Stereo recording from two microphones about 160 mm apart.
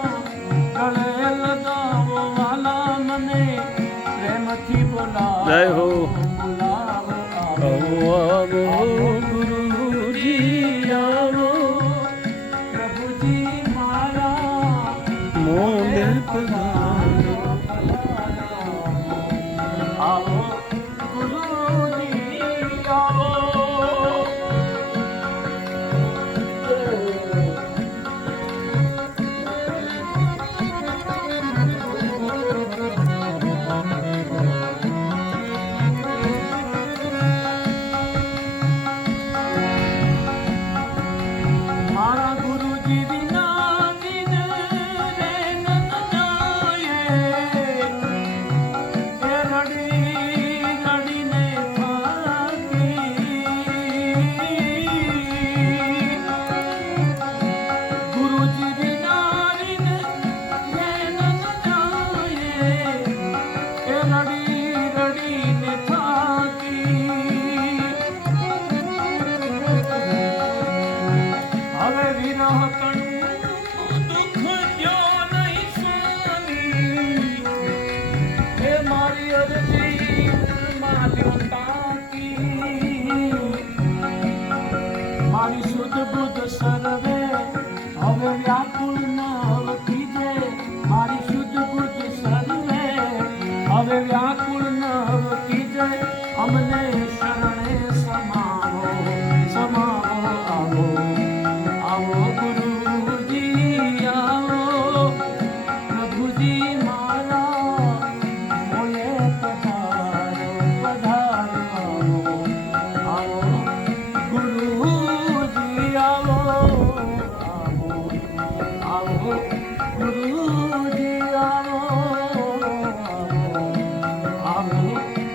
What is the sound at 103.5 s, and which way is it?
Music, 10° right (ahead or behind).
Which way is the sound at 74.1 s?
85° right.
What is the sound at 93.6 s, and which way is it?
Music, 5° right (ahead or behind).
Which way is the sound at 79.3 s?
90° right.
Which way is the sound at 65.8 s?
30° right (ahead or behind).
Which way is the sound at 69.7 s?
25° right (ahead or behind).